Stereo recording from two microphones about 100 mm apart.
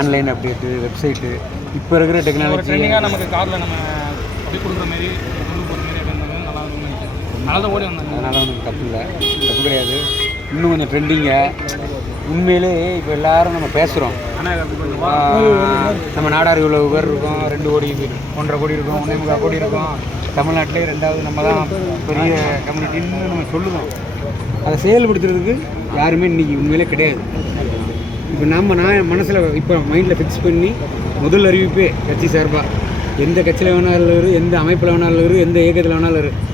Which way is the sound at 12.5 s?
45° right (ahead or behind).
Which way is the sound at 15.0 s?
25° right (ahead or behind).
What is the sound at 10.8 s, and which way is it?
Speech, 45° right (ahead or behind).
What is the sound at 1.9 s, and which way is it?
A man's voice, 40° right (ahead or behind).